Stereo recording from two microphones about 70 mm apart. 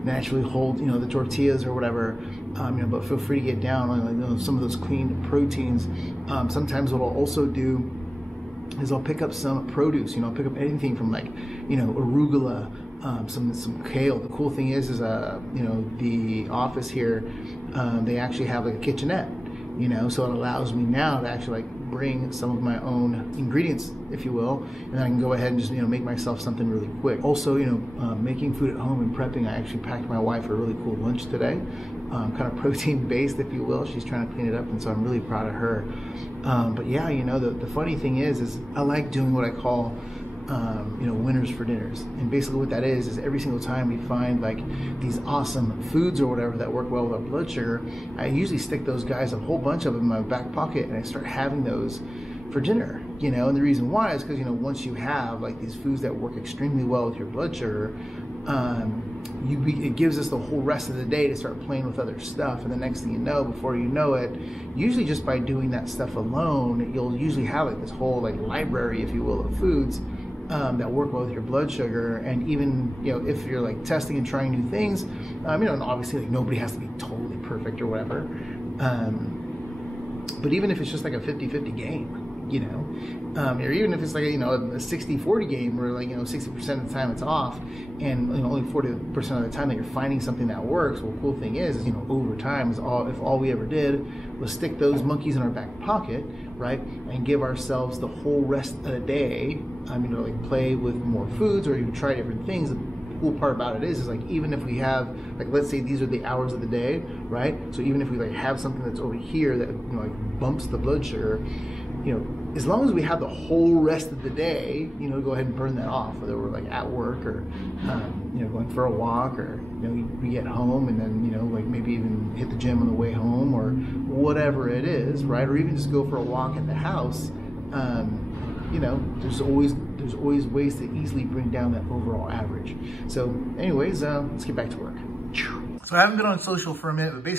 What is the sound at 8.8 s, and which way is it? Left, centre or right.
Speech, centre.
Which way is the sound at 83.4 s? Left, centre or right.
Centre.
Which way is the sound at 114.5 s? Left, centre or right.
Centre.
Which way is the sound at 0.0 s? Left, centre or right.
Centre.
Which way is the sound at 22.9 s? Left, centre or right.
Centre.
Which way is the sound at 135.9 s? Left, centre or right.
Left.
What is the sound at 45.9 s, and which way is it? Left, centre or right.
Speech, centre.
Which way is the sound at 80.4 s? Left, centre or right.
Centre.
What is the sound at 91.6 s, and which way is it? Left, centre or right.
A man's voice, centre.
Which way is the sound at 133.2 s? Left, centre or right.
Centre.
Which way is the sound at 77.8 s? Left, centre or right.
Centre.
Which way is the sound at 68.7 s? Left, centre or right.
Centre.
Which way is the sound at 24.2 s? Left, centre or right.
Centre.